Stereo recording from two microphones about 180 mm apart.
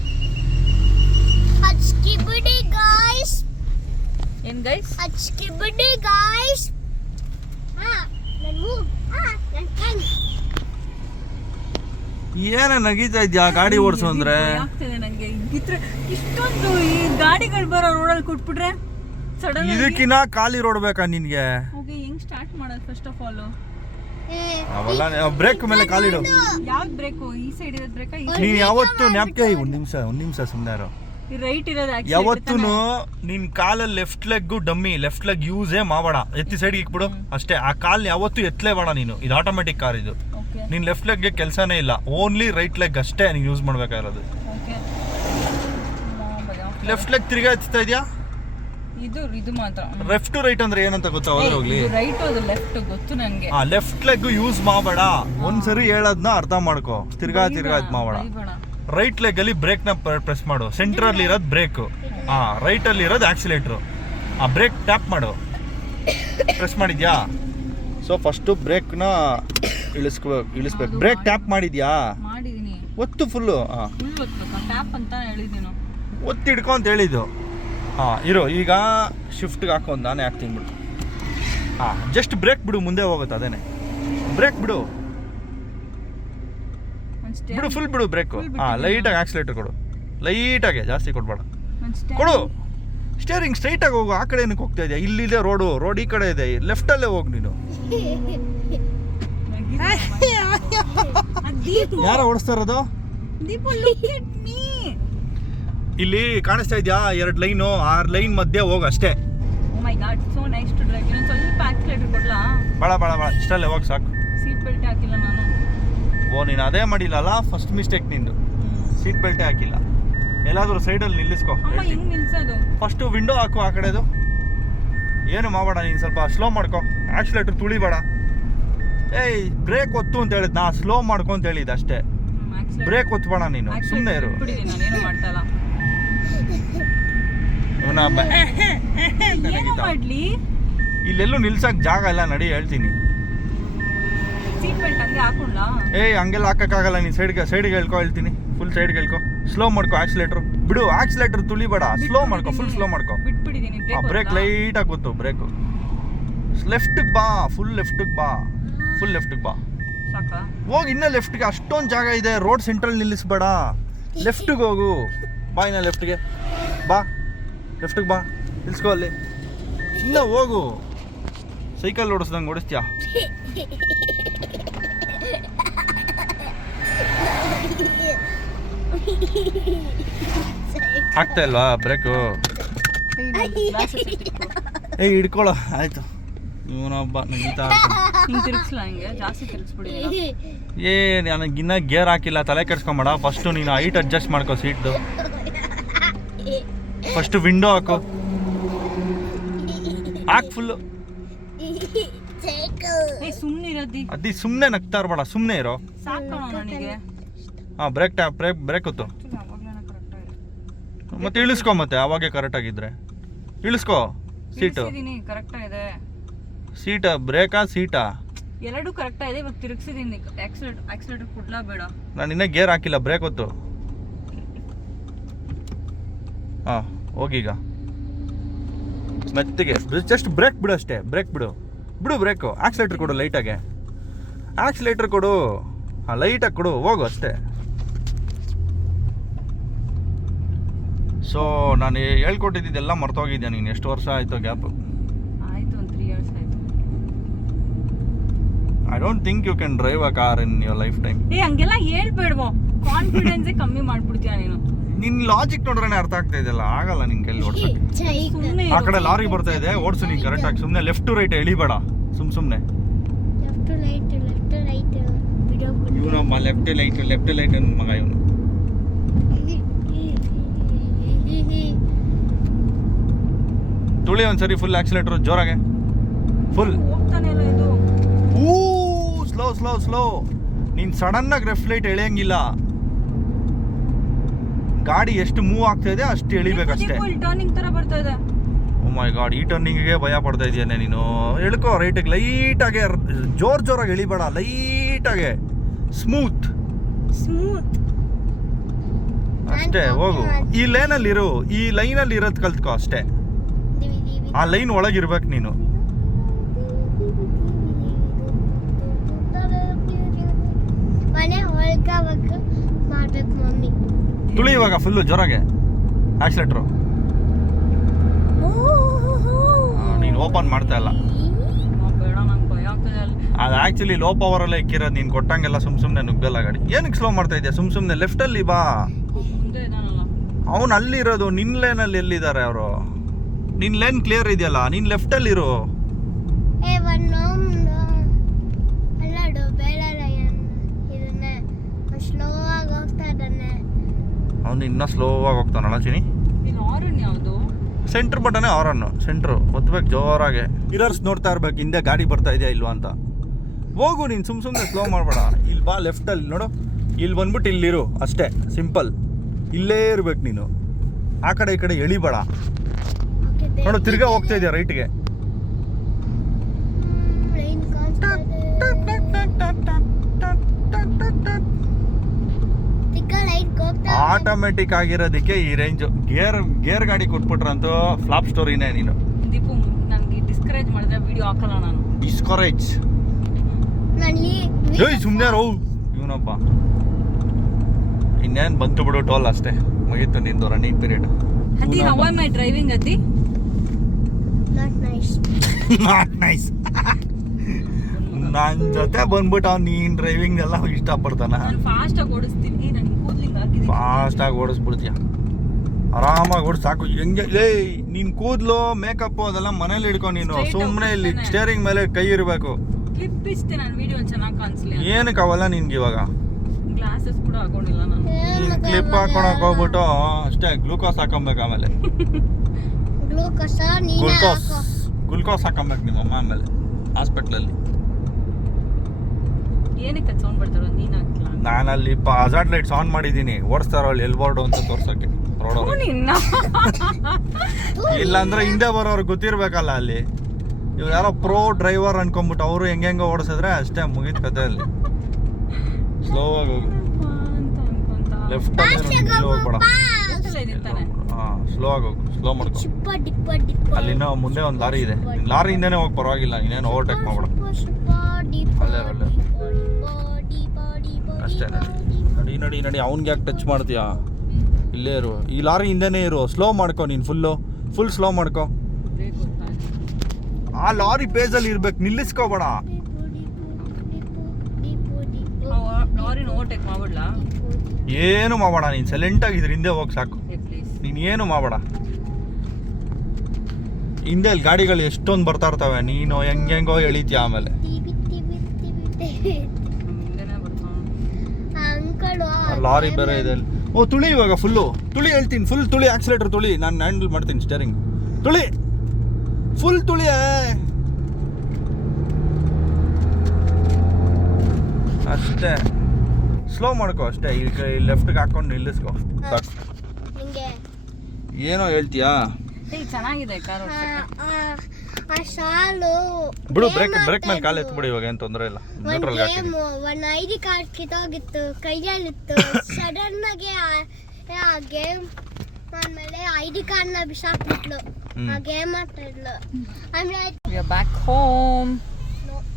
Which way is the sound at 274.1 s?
Centre (ahead or behind).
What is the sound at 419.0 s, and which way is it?
Speech, 10° right (ahead or behind).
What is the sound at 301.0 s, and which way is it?
Speech, centre (ahead or behind).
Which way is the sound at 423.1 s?
50° left (ahead or behind).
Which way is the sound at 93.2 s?
Centre (ahead or behind).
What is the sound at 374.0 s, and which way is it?
Speech, 15° right (ahead or behind).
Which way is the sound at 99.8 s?
10° left (ahead or behind).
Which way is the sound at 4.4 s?
90° left.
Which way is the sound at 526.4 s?
90° left.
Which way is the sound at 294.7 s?
10° left (ahead or behind).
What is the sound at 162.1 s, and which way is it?
Speech, centre (ahead or behind).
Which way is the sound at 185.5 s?
40° left (ahead or behind).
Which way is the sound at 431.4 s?
15° left (ahead or behind).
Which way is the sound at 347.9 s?
Centre (ahead or behind).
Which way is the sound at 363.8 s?
10° right (ahead or behind).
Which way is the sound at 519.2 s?
90° left.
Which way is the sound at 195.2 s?
55° left (ahead or behind).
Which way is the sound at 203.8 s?
5° right (ahead or behind).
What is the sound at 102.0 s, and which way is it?
Speech, 30° left (ahead or behind).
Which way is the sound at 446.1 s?
40° left (ahead or behind).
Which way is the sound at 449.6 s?
90° left.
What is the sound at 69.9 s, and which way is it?
Speech, centre (ahead or behind).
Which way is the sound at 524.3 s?
50° left (ahead or behind).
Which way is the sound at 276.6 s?
5° right (ahead or behind).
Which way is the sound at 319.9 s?
5° left (ahead or behind).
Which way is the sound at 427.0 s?
60° left (ahead or behind).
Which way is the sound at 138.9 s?
50° left (ahead or behind).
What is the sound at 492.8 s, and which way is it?
Speech, 30° left (ahead or behind).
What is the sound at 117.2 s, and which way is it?
Speech, 25° left (ahead or behind).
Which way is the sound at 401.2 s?
10° right (ahead or behind).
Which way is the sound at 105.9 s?
Centre (ahead or behind).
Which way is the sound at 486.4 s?
25° left (ahead or behind).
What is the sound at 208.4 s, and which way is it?
Speech, centre (ahead or behind).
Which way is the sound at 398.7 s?
15° left (ahead or behind).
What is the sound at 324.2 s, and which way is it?
Speech, 5° left (ahead or behind).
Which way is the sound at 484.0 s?
40° left (ahead or behind).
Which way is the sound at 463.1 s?
30° left (ahead or behind).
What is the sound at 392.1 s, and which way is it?
Speech, 65° right (ahead or behind).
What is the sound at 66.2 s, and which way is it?
Throat clearing, centre (ahead or behind).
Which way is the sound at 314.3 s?
15° left (ahead or behind).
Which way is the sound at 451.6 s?
15° left (ahead or behind).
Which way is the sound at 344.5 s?
10° right (ahead or behind).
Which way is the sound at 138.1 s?
60° left (ahead or behind).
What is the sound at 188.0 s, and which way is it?
Baby laughter, 45° left (ahead or behind).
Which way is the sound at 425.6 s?
65° left (ahead or behind).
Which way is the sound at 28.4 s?
15° left (ahead or behind).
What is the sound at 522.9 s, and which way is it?
Speech, 90° left.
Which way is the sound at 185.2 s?
25° left (ahead or behind).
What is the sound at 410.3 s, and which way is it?
Speech, centre (ahead or behind).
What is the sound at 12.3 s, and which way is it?
Speech, 15° left (ahead or behind).